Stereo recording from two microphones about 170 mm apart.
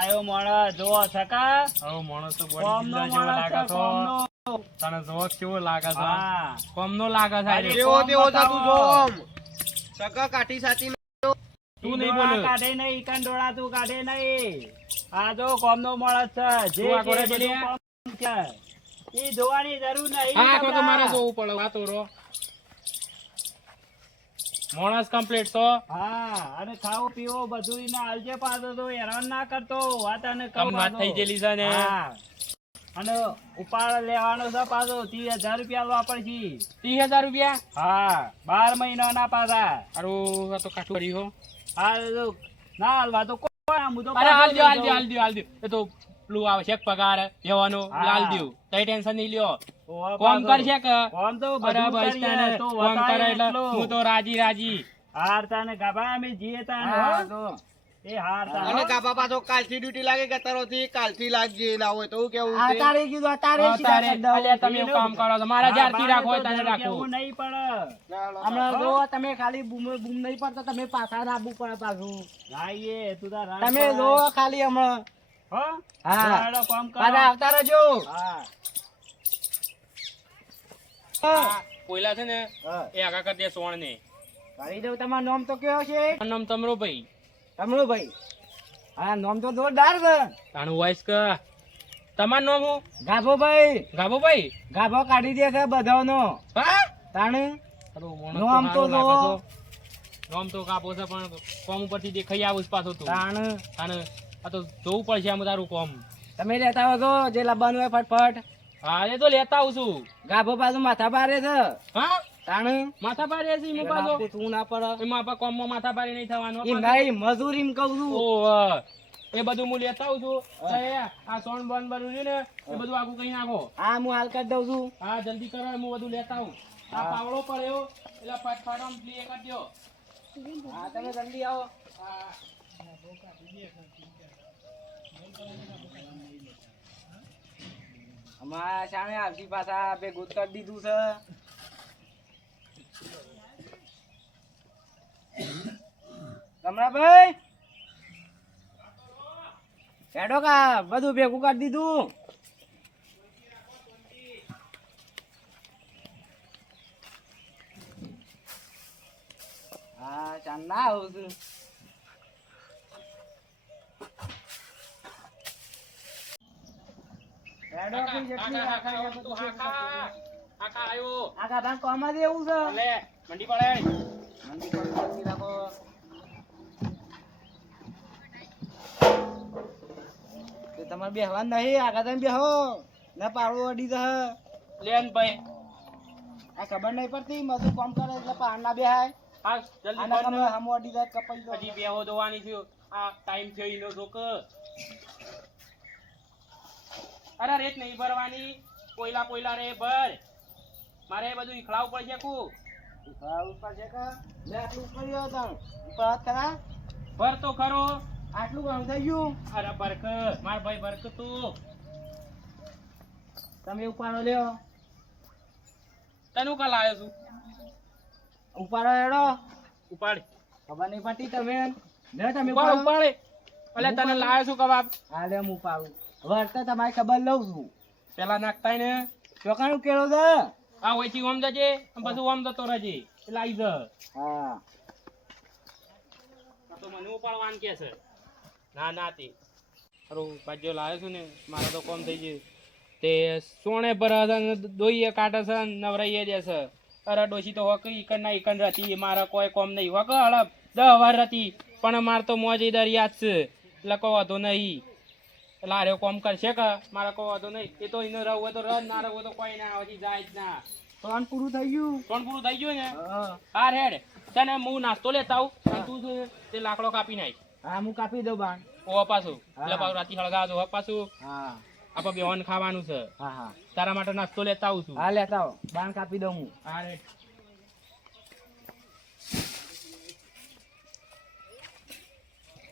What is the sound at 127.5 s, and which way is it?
A man's voice, 15° left (ahead or behind).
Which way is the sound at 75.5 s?
10° right (ahead or behind).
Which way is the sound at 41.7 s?
15° right (ahead or behind).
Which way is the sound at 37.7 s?
10° right (ahead or behind).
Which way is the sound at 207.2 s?
20° right (ahead or behind).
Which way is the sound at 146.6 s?
5° left (ahead or behind).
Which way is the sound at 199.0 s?
10° right (ahead or behind).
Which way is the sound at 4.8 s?
10° left (ahead or behind).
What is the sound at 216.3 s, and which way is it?
Speech, centre (ahead or behind).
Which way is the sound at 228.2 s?
10° left (ahead or behind).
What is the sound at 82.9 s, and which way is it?
Speech, 5° left (ahead or behind).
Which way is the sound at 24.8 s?
10° right (ahead or behind).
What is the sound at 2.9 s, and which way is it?
Speech, 10° left (ahead or behind).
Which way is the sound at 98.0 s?
10° left (ahead or behind).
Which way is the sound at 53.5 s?
5° right (ahead or behind).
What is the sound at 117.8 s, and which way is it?
Speech, centre (ahead or behind).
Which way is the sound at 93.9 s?
5° left (ahead or behind).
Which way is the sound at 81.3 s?
10° left (ahead or behind).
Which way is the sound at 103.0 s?
10° right (ahead or behind).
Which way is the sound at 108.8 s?
10° left (ahead or behind).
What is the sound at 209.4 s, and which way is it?
A man's voice, 10° right (ahead or behind).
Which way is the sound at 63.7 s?
20° left (ahead or behind).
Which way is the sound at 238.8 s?
10° right (ahead or behind).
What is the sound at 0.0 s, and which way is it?
Speech, centre (ahead or behind).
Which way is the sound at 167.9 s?
30° left (ahead or behind).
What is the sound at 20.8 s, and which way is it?
Speech, 30° right (ahead or behind).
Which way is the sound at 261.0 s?
10° left (ahead or behind).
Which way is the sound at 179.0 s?
5° left (ahead or behind).